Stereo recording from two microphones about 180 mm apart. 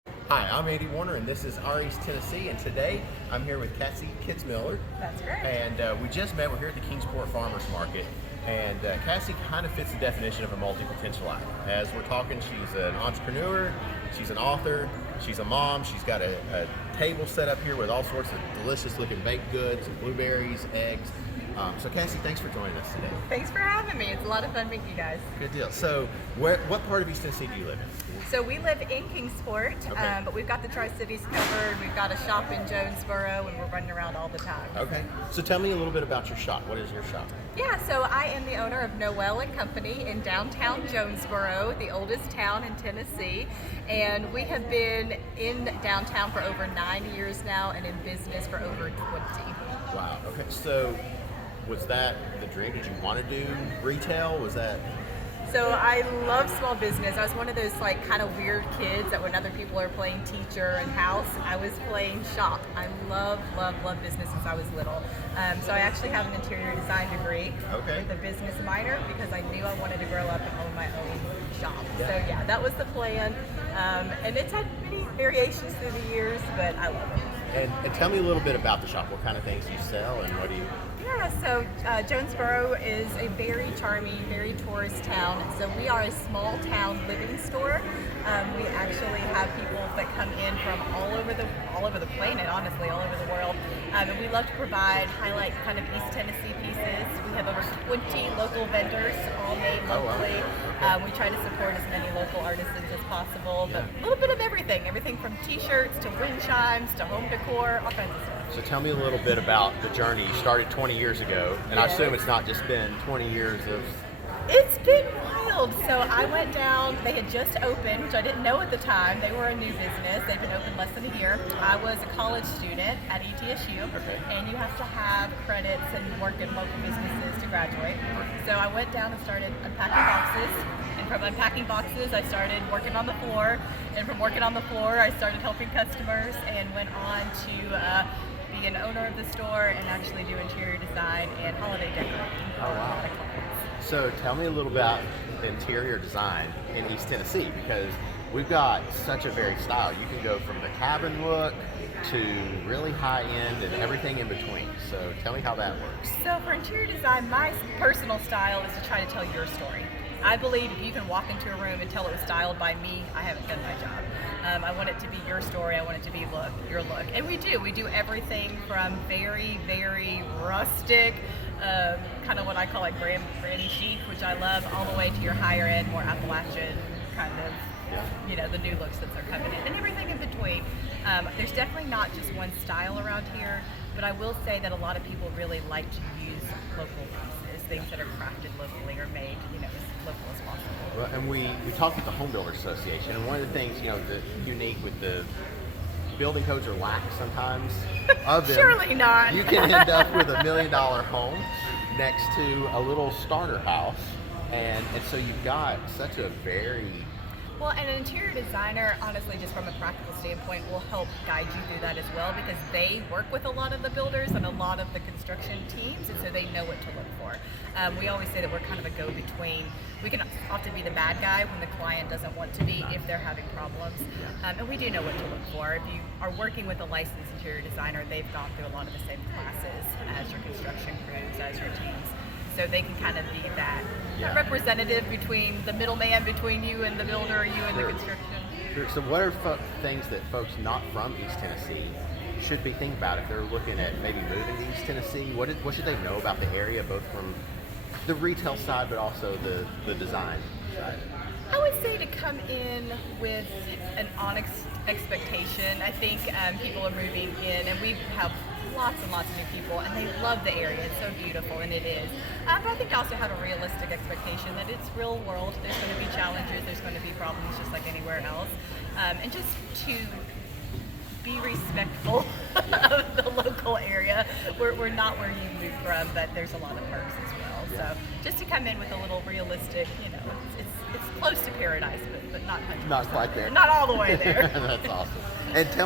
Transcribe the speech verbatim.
Hi, I'm Andy Warner, and this is R East Tennessee, and today I'm here with Cassie Kitzmiller. That's right. And uh, we just met. We're here at the Kingsport Farmers Market, and uh, Cassie kind of fits the definition of a multi-potentialite. As we're talking, she's an entrepreneur, she's an author, she's a mom, she's got a, a table set up here with all sorts of delicious-looking baked goods, blueberries, eggs. Um, so Cassie, thanks for joining us today. Thanks for having me. It's a lot of fun meeting you guys. Good deal. So where, what part of East Tennessee do you live in? So we live in Kingsport, okay. um, but we've got the Tri-Cities covered. We've got a shop in Jonesboro, and we're running around all the time. Okay. So tell me a little bit about your shop. What is your shop? Yeah, so I am the owner of Noel and Company in downtown Jonesboro, the oldest town in Tennessee. And we have been in downtown for over nine years now and in business for over twenty. Wow. Okay. So was that the dream? Did you want to do retail? Was that... So I love small business. I was one of those like kind of weird kids that when other people are playing teacher and house, I was playing shop. I love, love, love business since I was little. Um, so I actually have an interior design degree okay. with a business minor because I knew I wanted to grow up and own my own shop. Yeah. So yeah, that was the plan. Um, and it's had many variations through the years, but I love it. And, and tell me a little bit about the shop. What kind of things you sell and what do you... Yeah, so uh, Jonesboro is a very charming, very tourist town. So we are a small town living store. Um, we actually have people that come in from all over the all over the planet, honestly, all over the world. Um, and we love to provide, highlight kind of East Tennessee pieces. We have over twenty local vendors, all made locally. Oh, wow. um, we try to support as many local artisans as possible, but yeah. a little bit of everything. Everything from t-shirts to wind chimes to home decor, all kinds of stuff. So tell me a little bit about the journey. You started twenty years ago, and yes. I assume it's not just been twenty years of... It's been wild. So I went down, they had just opened, which I didn't know at the time. They were a new business. They've been open less than a year. I was a college student at E T S U, okay. and you have to have credits and work in local businesses to graduate. So I went down and started unpacking boxes. And from unpacking boxes, I started working on the floor. And from working on the floor, I started helping customers and went on to uh, be an owner of the store and actually do interior design and holiday decorating. Oh, wow. So tell me a little about interior design in East Tennessee, because we've got such a varied style. You can go from the cabin look to really high end and everything in between. So tell me how that works. So for interior design, my personal style is to try to tell your story. I believe if you can walk into a room and tell it was styled by me, I haven't done my job. Um, I want it to be your story. I want it to be look, your look. And we do. We do everything from very, very rustic, um, kind of what I call like grand, grand chic, which I love, all the way to your higher end, more Appalachian kind of, yeah. you know, the new looks that are coming in, and everything in between. Um, there's definitely not just one style around here, but I will say that a lot of people really like to use local pieces, things that are crafted locally or made, you know, as local as possible. Well, and we, we talked with the Home Builders Association, and one of the things, you know, the unique with the building codes are lax sometimes of them. Surely not. You can end up with a million dollar home next to a little starter house, and, and so you've got such a very... Well, and an interior designer, honestly, just from a practical standpoint, will help guide you through that as well, because they work with a lot of the builders and a lot of the construction teams, and so they know what to look for. Um, we always say that we're kind of a go-between. We can often be the bad guy when the client doesn't want to be if they're having problems, um, and we do know what to look for. If you are working with a licensed interior designer, they've gone through a lot of the same classes as your construction crews, as your teams. So they can kind of be that yeah. representative between the middleman between you and the builder, you and sure. the construction. Sure. So what are fo- things that folks not from East Tennessee should be thinking about if they're looking at maybe moving to East Tennessee? What, is, what should they know about the area, both from the retail side but also the, the design side? I would say to come in with an honest expectation. I think um, people are moving in, and we have lots and lots of new people, and they love the area. It's so beautiful, and it is. Uh, but I think I also have a realistic expectation that it's real world. There's going to be challenges. There's going to be problems just like anywhere else. Um, and just to be respectful yeah. of the local area. We're, we're not where you moved from, but there's a lot of perks as well. Yeah. So just to come in with a little realistic, you know, it's it's, it's close to paradise, but, but not one hundred percent. Not quite there. Not all the way there. That's awesome. And tell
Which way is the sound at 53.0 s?
10° left (ahead or behind).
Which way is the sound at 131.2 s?
10° right (ahead or behind).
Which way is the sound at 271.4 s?
15° right (ahead or behind).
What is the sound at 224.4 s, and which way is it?
Speech, 15° right (ahead or behind).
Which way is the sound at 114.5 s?
25° right (ahead or behind).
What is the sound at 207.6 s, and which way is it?
Speech, 15° right (ahead or behind).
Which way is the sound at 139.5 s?
15° right (ahead or behind).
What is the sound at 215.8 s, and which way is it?
Speech, 20° right (ahead or behind).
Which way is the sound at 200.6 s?
20° left (ahead or behind).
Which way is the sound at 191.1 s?
25° left (ahead or behind).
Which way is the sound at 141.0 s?
15° right (ahead or behind).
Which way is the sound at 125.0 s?
20° right (ahead or behind).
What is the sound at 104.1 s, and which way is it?
A woman's voice, 20° right (ahead or behind).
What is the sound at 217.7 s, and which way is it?
Speech, 20° right (ahead or behind).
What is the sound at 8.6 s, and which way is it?
Speech, 10° left (ahead or behind).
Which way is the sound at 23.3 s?
5° right (ahead or behind).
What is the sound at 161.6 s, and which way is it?
Speech, 15° right (ahead or behind).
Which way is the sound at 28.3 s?
10° right (ahead or behind).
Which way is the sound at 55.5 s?
10° right (ahead or behind).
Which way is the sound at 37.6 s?
10° right (ahead or behind).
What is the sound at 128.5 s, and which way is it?
Speech, 20° right (ahead or behind).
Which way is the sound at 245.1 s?
20° left (ahead or behind).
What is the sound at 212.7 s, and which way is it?
Speech, 20° right (ahead or behind).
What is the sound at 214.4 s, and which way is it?
Vehicle, 20° right (ahead or behind).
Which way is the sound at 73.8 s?
15° right (ahead or behind).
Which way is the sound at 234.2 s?
15° right (ahead or behind).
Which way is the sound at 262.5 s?
20° right (ahead or behind).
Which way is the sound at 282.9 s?
25° left (ahead or behind).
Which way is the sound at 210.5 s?
20° right (ahead or behind).